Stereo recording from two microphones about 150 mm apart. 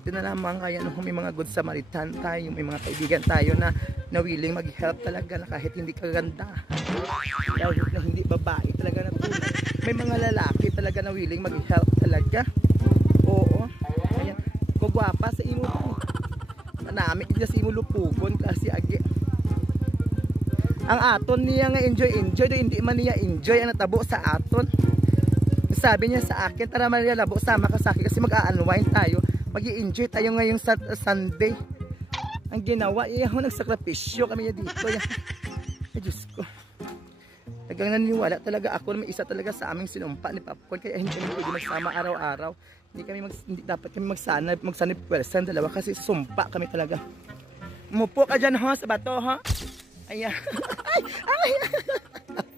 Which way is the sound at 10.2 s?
25° right (ahead or behind).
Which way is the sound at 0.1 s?
25° right (ahead or behind).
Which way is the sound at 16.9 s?
20° right (ahead or behind).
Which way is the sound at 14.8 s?
30° right (ahead or behind).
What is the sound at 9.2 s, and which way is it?
Speech, centre (ahead or behind).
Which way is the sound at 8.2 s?
45° right (ahead or behind).